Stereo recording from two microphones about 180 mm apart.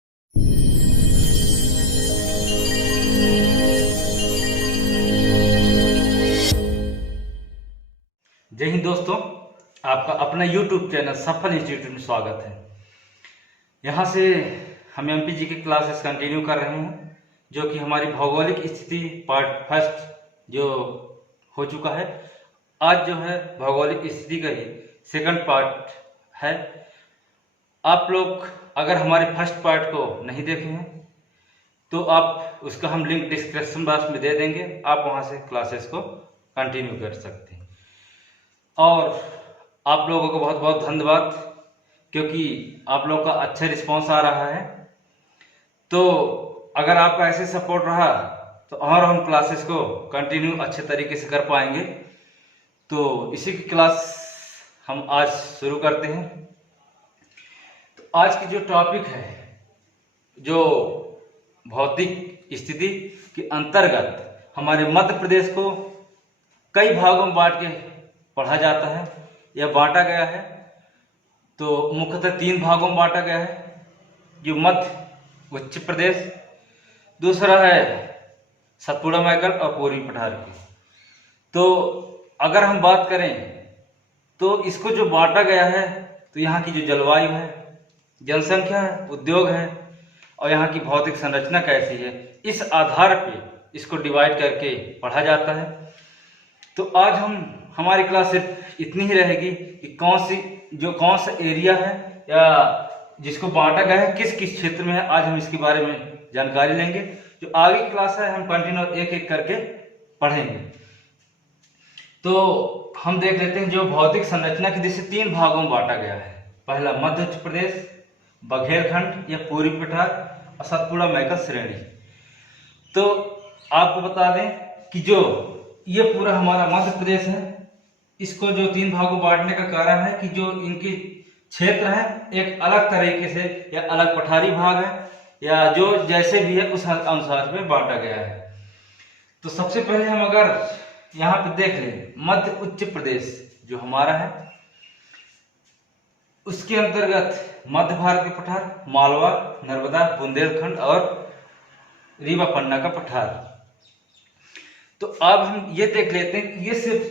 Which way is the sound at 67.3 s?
20° right (ahead or behind).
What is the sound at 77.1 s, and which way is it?
A man's voice, 5° right (ahead or behind).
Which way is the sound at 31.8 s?
10° right (ahead or behind).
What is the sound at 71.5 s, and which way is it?
A man's voice, 25° right (ahead or behind).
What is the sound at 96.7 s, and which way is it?
A man's voice, 15° right (ahead or behind).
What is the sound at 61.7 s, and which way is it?
A man's voice, 10° left (ahead or behind).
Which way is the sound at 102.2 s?
Centre (ahead or behind).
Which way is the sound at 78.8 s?
Centre (ahead or behind).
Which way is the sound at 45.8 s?
5° right (ahead or behind).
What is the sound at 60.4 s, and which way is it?
A man's voice, centre (ahead or behind).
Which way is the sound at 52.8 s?
20° right (ahead or behind).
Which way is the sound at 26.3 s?
10° right (ahead or behind).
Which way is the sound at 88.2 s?
5° right (ahead or behind).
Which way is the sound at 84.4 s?
15° right (ahead or behind).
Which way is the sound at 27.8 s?
5° right (ahead or behind).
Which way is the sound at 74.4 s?
10° right (ahead or behind).